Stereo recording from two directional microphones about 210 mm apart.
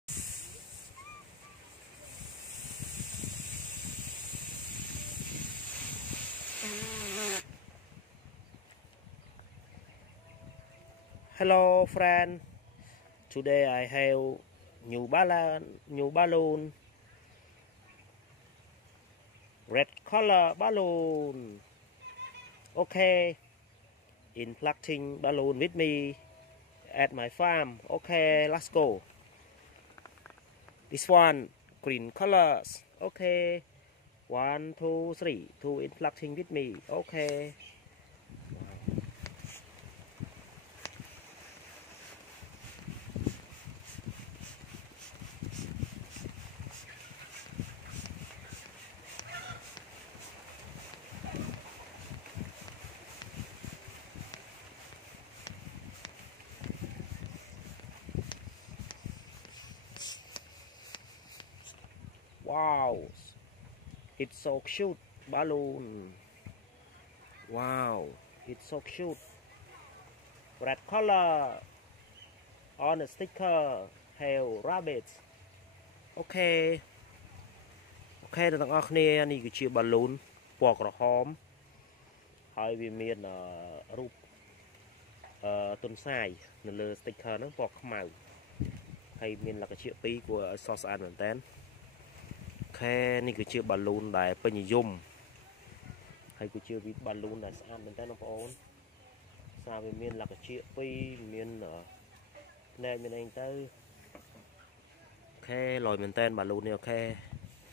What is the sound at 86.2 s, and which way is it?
Speech, 40° left (ahead or behind).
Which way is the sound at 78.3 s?
50° left (ahead or behind).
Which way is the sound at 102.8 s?
35° left (ahead or behind).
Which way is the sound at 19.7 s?
45° left (ahead or behind).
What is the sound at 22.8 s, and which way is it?
Speech, 45° left (ahead or behind).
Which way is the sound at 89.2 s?
40° left (ahead or behind).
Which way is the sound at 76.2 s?
50° left (ahead or behind).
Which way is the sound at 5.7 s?
5° left (ahead or behind).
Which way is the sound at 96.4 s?
40° left (ahead or behind).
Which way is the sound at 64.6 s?
45° left (ahead or behind).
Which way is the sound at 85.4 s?
40° left (ahead or behind).